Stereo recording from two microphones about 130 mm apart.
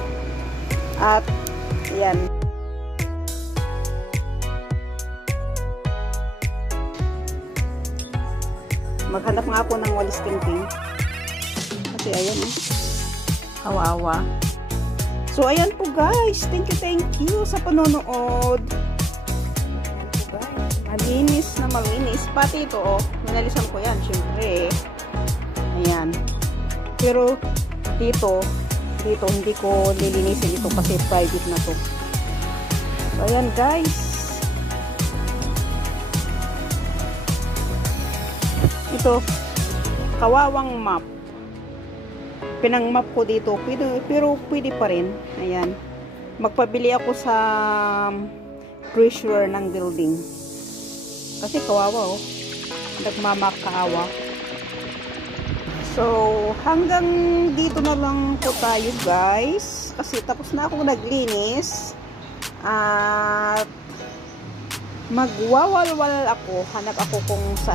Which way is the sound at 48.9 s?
45° left (ahead or behind).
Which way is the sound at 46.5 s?
45° left (ahead or behind).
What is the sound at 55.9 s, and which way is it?
Speech, 20° left (ahead or behind).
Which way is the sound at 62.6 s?
30° left (ahead or behind).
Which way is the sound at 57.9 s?
30° left (ahead or behind).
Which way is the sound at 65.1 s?
35° left (ahead or behind).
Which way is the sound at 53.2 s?
40° left (ahead or behind).